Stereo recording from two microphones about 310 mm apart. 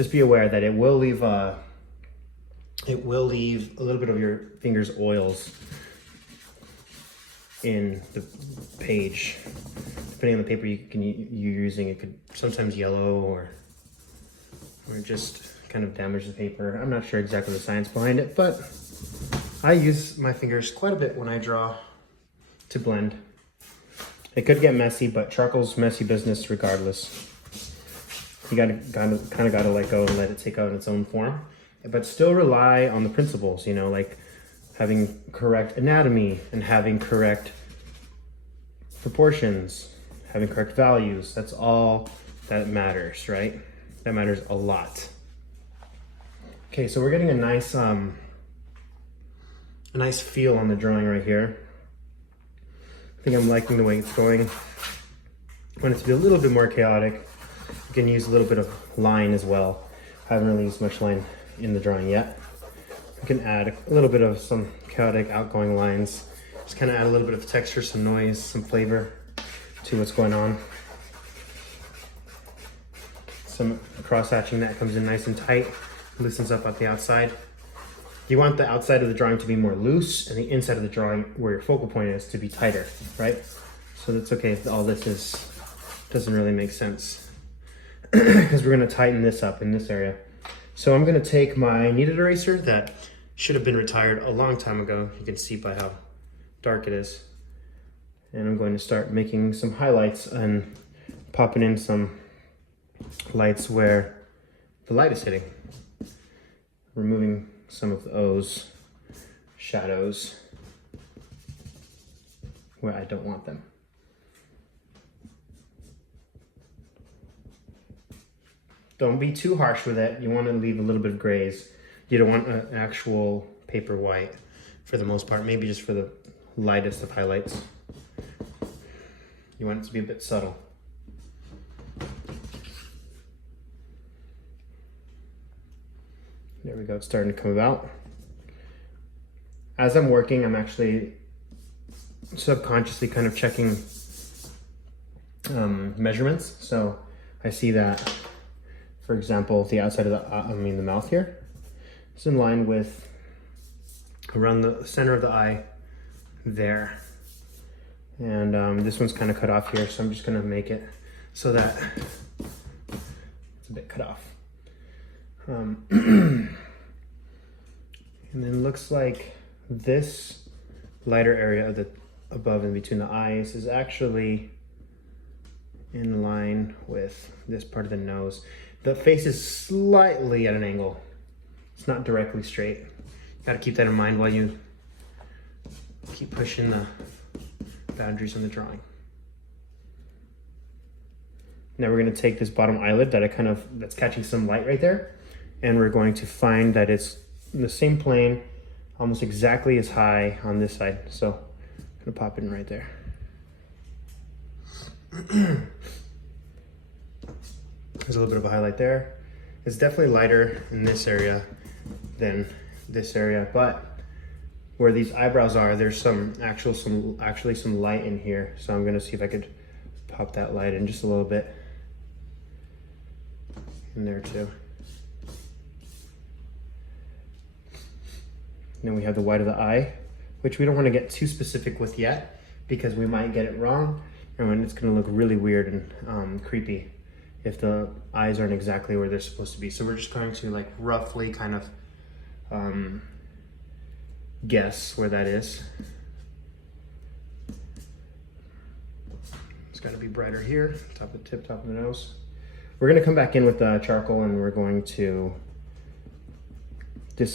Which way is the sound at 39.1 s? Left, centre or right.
Left.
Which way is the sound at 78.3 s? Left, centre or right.
Left.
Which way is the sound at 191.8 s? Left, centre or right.
Left.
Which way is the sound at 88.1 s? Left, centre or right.
Left.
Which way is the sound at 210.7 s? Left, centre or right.
Left.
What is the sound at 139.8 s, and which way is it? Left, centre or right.
Speech, left.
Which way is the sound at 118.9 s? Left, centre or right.
Left.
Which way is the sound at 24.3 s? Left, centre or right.
Left.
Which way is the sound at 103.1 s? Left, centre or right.
Left.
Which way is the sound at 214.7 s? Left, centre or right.
Left.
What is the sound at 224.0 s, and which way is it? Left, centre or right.
Speech, left.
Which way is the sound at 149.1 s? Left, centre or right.
Left.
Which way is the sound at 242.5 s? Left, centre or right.
Left.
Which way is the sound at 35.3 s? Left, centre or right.
Left.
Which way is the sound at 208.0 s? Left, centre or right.
Left.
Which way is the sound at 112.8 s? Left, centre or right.
Left.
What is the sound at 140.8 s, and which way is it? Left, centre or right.
Speech, left.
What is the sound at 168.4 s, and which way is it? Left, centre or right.
Speech, left.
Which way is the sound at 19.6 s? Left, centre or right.
Left.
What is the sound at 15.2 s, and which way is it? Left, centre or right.
Speech, left.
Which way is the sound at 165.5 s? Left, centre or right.
Left.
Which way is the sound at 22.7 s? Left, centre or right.
Left.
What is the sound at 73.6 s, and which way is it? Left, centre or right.
Speech, left.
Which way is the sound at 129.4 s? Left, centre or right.
Left.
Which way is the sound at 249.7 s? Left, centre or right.
Left.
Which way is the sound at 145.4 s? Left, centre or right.
Left.